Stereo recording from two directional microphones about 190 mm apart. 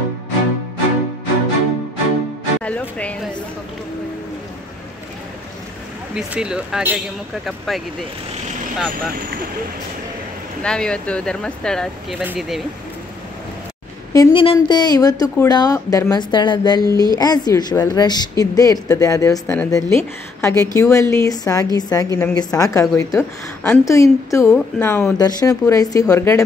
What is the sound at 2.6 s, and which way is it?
Speech, 5° left (ahead or behind).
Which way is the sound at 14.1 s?
15° left (ahead or behind).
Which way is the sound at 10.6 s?
5° left (ahead or behind).